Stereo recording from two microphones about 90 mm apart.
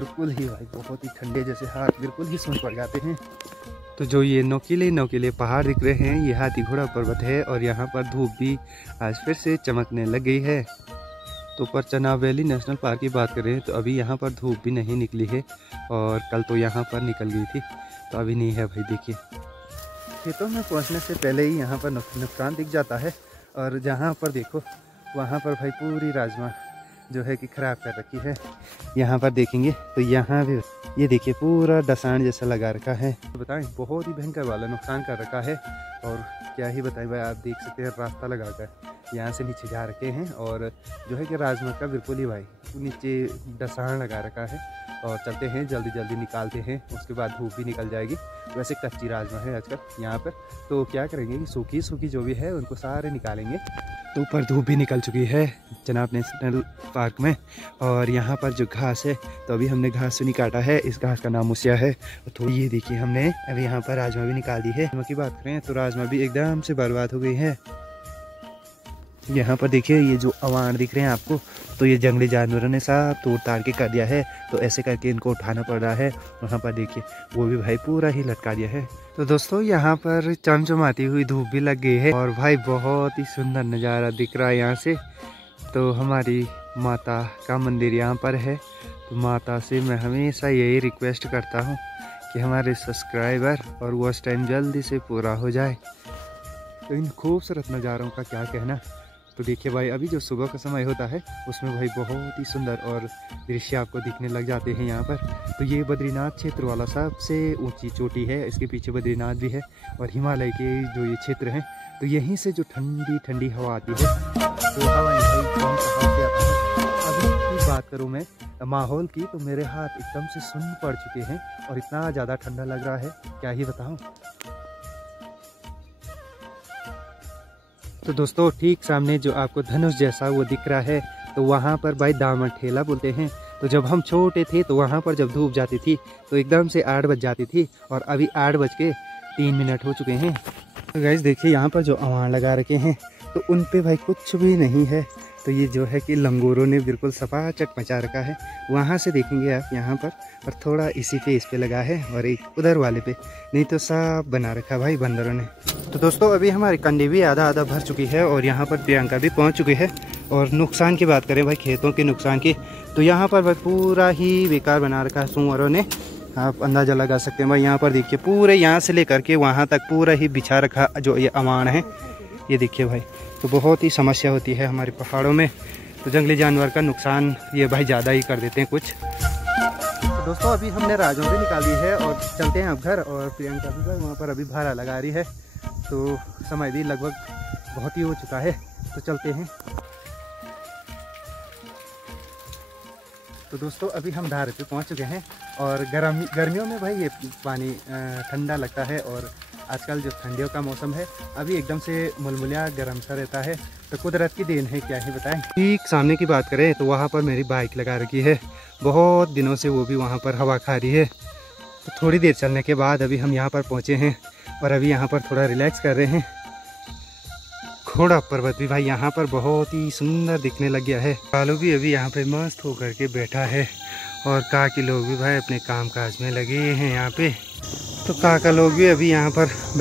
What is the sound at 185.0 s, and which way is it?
Speech, 30° right (ahead or behind).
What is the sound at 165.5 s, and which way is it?
A man's voice, 30° right (ahead or behind).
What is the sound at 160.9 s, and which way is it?
Speech, 5° right (ahead or behind).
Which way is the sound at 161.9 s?
5° left (ahead or behind).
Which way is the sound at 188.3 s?
25° right (ahead or behind).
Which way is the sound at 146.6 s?
30° right (ahead or behind).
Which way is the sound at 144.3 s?
45° right (ahead or behind).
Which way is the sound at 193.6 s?
Centre (ahead or behind).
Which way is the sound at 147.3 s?
10° right (ahead or behind).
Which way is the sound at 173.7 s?
55° right (ahead or behind).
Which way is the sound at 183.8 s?
10° left (ahead or behind).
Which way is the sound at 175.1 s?
15° right (ahead or behind).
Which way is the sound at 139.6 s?
40° right (ahead or behind).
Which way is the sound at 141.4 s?
40° right (ahead or behind).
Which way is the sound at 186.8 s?
Centre (ahead or behind).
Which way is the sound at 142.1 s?
55° right (ahead or behind).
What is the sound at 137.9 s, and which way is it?
Speech, 25° right (ahead or behind).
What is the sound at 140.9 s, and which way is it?
Speech, 15° right (ahead or behind).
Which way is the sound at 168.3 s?
15° right (ahead or behind).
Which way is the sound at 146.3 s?
5° right (ahead or behind).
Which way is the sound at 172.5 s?
20° right (ahead or behind).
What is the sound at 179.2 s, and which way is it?
Speech, centre (ahead or behind).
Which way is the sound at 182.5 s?
20° right (ahead or behind).